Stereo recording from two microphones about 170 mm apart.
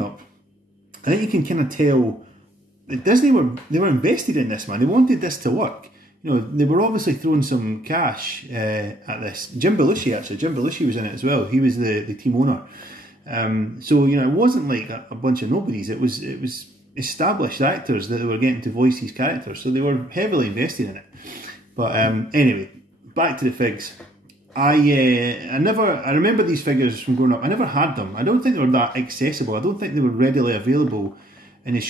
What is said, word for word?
up. I think you can kind of tell that Disney were they were invested in this, man. They wanted this to work. You know, they were obviously throwing some cash uh, at this. Jim Belushi, actually, Jim Belushi was in it as well. He was the, the team owner. Um, so you know, it wasn't like a, a bunch of nobodies. It was it was established actors that they were getting to voice these characters. So they were heavily invested in it. But um, anyway, back to the figs. I uh, I never I remember these figures from growing up. I never had them. I don't think they were that accessible. I don't think they were readily available in the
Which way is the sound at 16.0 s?
55° right (ahead or behind).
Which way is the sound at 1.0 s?
55° right (ahead or behind).